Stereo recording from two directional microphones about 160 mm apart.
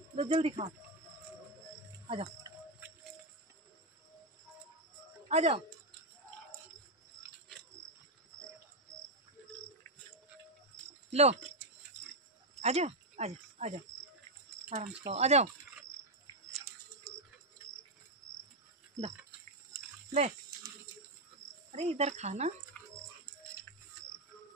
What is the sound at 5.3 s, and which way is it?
Speech, 40° right (ahead or behind).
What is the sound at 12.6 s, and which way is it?
Speech, 40° right (ahead or behind).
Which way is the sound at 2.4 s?
20° right (ahead or behind).